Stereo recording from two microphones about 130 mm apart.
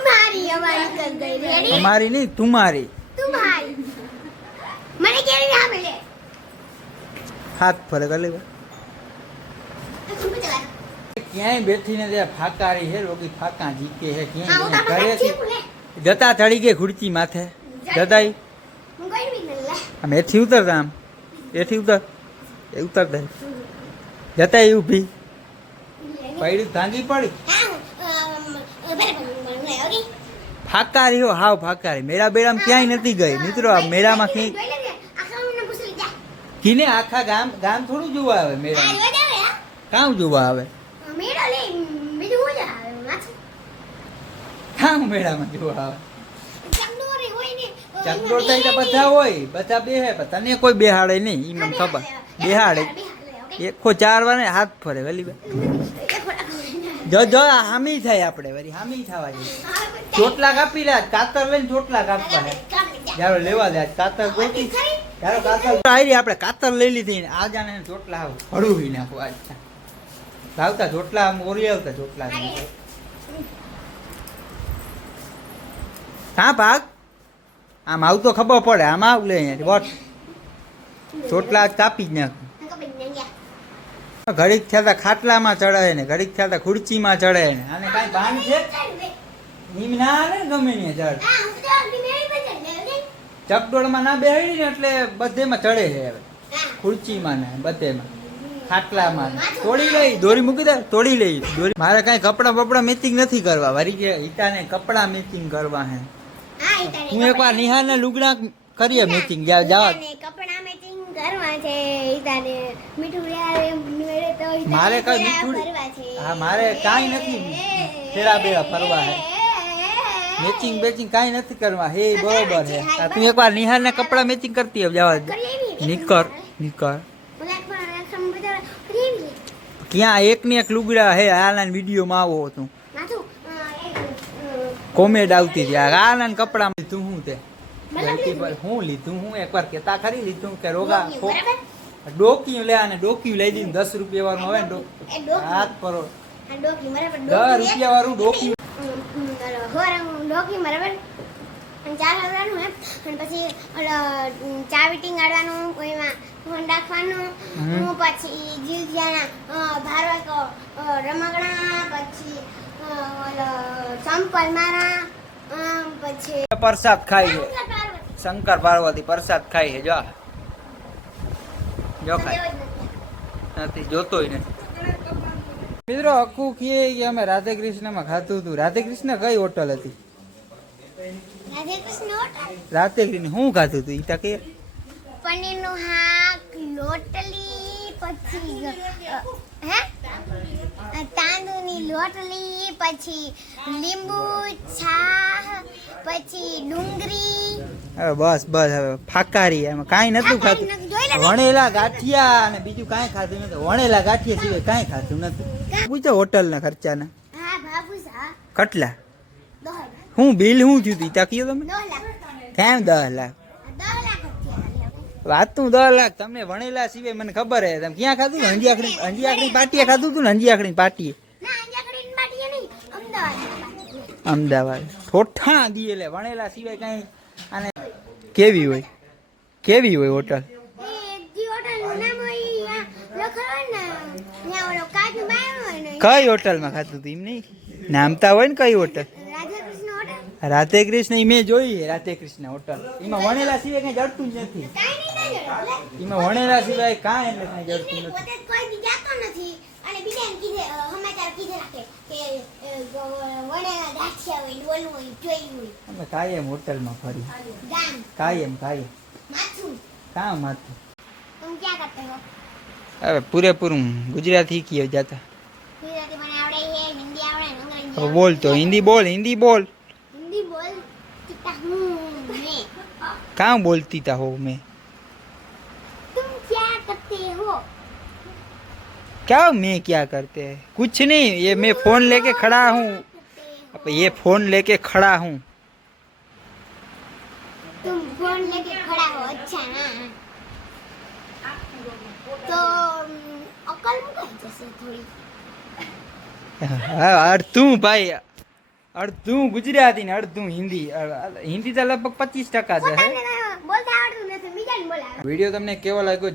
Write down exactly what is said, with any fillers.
મારી અમારી કર ગઈ રેડી અમારી નહીં તમારી તમારી મને કેવી ના મળે હાથ ફરક લે ક્યાંય બેઠી ને ત્યાં ફાકારી હે રોગી ફાકા જીકે હે ક્યાંય ઘરેથી જતા થડી ગઈ ખુરચી માથે જતાઈ આમ એથી ઉતરતા આમ એથી ઉતર એ ઉતરતા જતા એ ઊભી પૈડી ભાંગી પડી ફાકારી હો હાવ ફાકારી મેળા બેડામાં ક્યાંય નથી ગઈ મિત્રો આ મેળામાં ક્યાંય કીને આખા ગામ ગામ થોડું જોવા આવે મેળા કામ જોવા આવે કામ મેળામાં જોવા આવે ચકડોળ થાય તો બધા હોય બધા બેહે તને કોઈ બેહાડે નહીં ઈ મને ખબર બેહાડે એકો ચાર વાર હાથ ફરે વેલી જો જો હામી થાય આપણે વળી હામી થવા જોઈએ ચોટલા કાપી લે કાતર લઈને ચોટલા કાપવા જારો લેવા દે કાતર ગોતી જારો કાતર આયરી આપણે કાતર લઈ લીધી ને આ જાને ચોટલા હળવી નાખો આજ લાવતા ચોટલા મોરી આવતા ચોટલા કા ભાગ આમ આવ તો ખબર પડે આમ આવ લે વોટ ચોટલા કાપી જ નાખ ઘડીક થયા ખાટલામાં ચડાય ને ઘડીક થયા ખુરચીમાં ચડાય ને આને કાંઈ ભાન છે નીમ ના આવે ને ગમે ને ચડ ચકડોળમાં ના બેહડી ને એટલે બધેમાં ચડે છે હવે ખુરચીમાં ને બધેમાં ખાટલામાં તોડી લઈ દોરી મૂકી દે તોડી લઈ દોરી મારે કાંઈ કપડા બપડા મેચિંગ નથી કરવા વરી કે ઈટાને કપડા મેચિંગ કરવા હે હું એકવાર નિહાને લુગડા કરીએ મેચિંગ જાવ જાવ કપડા મેચિંગ કરવા છે ઈટાને મીઠું યાર મેરે તો મારે કઈ મીઠું હા મારે કાઈ નથી ફેરા બેરા ફરવા હે મેચિંગ બેચિંગ કાઈ નથી કરવા હે બરોબર હે તું એકવાર નિહાને કપડા મેચિંગ કરતી હે જાવ નીકર નીકર ક્યાં એક ને એક લુગડા હે આના વિડીયોમાં આવો તું કોમેડ આવતી હતી આના કપડામાં લીધું હું તે હું લીધું હું એકવાર કેતા ખરી લીધું કે રોગા ડોકીયું લે અને ડોકીયું લઈ દીધું દસ રૂપિયા વાળું હવે હાથ પરો દસ રૂપિયા વાળું ડોકીયું ચાર હજારનું એમ અને પછી ચા વીટિંગ કાઢવાનું કોઈમાં ફોન રાખવાનું પછી જીવજાના ભારત રમકડા પછી સંપલ મારા પછી પ્રસાદ ખાઈ છે શંકર પાર્વતી પ્રસાદ ખાઈ છે જો જો ખાય નથી જોતોય નથી મિત્રો આખું કહે કે અમે રાધે કૃષ્ણમાં ખાધું હતું. રાધે કૃષ્ણ કઈ હોટલ હતી? રાધે કૃષ્ણ હોટલ રાધે કૃષ્ણ શું ખાધું હતું ઈ તા કે? પનીરનું શાક, લોટલી, પછી હે તાંદૂળની લોટલી, પછી લીંબુ છાશ, પછી ડુંગળી. હવે બસ બસ હવે ફાકારી એમાં કાંઈ નતું ખાધું. વણેલા ગાંઠિયા અને બીજું કાંઈ ખાધું નતું. વણેલા ગાંઠિયા સિવાય કાંઈ ખાધું નતું. પૂછો હોટલ ના ખર્ચા ના કેટલા? હું બિલ શું થયું તાકીયો તમે? કેમ દસ લાખ? વાત તું દસ લાખ તમને વણેલા સિવાય મને ખબર હે. તમે ક્યાં ખાધું? હંજી આખડી હંજી આખડી પાટીએ ખાધું તું ને? હંજી આખડી પાટીએ અમદાવાદ ઠોઠા દી એટલે વણેલા સિવાય કઈ. અને કેવી હોય કેવી હોય હોટલ? કઈ હોટલ માં ખાધું તું? એમ નહીં નામતા હોય ને કઈ હોટલ? રાધે કૃષ્ણ મેં જોઈ. રાધે કૃષ્ણ હોટલ એમાં વણેલા સિવાય કઈ જડતું જ નથી. એમાં વણેલા સિવાય કાંઈ એટલે કઈ જડતું નથી. અમે કાયમ હોટલ માં ફરી કાયમ કાયમ કામ માથું. હવે પૂરેપૂરું ગુજરાતી કયો જાતા બોલ તો હિન્દી બોલ હિન્દી બોલ कहाँ बोलती था हो मैं? तुम क्या करते हो? क्या मैं क्या करते हैं? कुछ नहीं, ये मैं फोन लेके खड़ा हूँ. ये फोन लेके खड़ा हूँ. तुम फोन लेके खड़ा हो? अच्छा ना. तो अकल मुकाई जैसे थोड़ी. अर्धू भाई अर्धू गुजराती ने अर्धू हिंदी. हिंदी तो लगभग पच्चीस टका है. वीडियो तमने केवो लाग्यो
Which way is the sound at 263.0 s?
Centre (ahead or behind).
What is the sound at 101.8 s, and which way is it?
Speech, 30° left (ahead or behind).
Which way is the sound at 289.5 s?
40° left (ahead or behind).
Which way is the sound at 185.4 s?
Centre (ahead or behind).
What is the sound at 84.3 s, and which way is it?
Speech, 25° left (ahead or behind).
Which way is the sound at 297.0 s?
15° left (ahead or behind).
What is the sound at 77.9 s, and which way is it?
Speech, 15° left (ahead or behind).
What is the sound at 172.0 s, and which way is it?
A man's voice, 10° left (ahead or behind).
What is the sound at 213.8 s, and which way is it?
Children playing, 35° right (ahead or behind).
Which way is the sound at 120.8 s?
25° right (ahead or behind).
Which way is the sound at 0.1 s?
25° right (ahead or behind).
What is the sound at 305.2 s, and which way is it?
A man's voice, 10° right (ahead or behind).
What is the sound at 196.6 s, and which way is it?
Child singing, 5° right (ahead or behind).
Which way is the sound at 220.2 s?
10° left (ahead or behind).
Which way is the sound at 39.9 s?
65° right (ahead or behind).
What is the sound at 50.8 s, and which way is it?
Speech, 20° left (ahead or behind).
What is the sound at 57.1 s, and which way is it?
Speech, 35° left (ahead or behind).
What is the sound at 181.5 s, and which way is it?
A child's voice, 40° right (ahead or behind).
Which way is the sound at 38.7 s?
50° right (ahead or behind).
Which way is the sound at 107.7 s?
45° right (ahead or behind).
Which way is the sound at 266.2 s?
30° left (ahead or behind).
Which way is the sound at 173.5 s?
10° left (ahead or behind).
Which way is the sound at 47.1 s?
60° right (ahead or behind).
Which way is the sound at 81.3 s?
25° left (ahead or behind).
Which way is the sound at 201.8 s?
25° right (ahead or behind).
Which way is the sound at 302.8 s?
25° left (ahead or behind).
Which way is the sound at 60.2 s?
10° right (ahead or behind).